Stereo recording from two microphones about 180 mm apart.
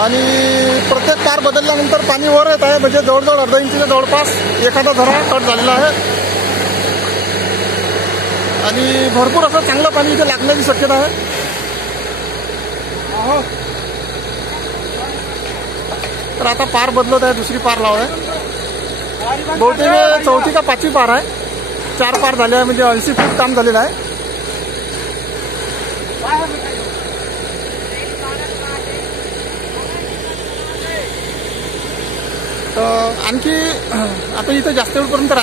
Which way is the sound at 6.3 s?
55° right (ahead or behind).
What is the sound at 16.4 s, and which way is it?
Speech, 10° right (ahead or behind).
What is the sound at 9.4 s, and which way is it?
Speech, 10° right (ahead or behind).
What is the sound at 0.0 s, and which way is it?
Vehicle, 20° right (ahead or behind).